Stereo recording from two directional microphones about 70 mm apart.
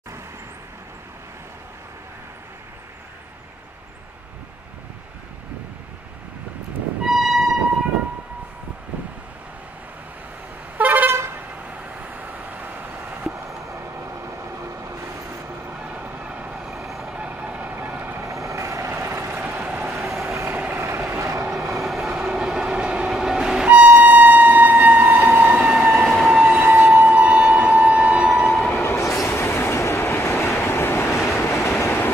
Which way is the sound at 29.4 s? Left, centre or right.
Left.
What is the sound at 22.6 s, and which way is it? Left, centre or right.
Train, centre.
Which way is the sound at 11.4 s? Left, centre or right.
Right.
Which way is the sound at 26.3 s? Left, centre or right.
Centre.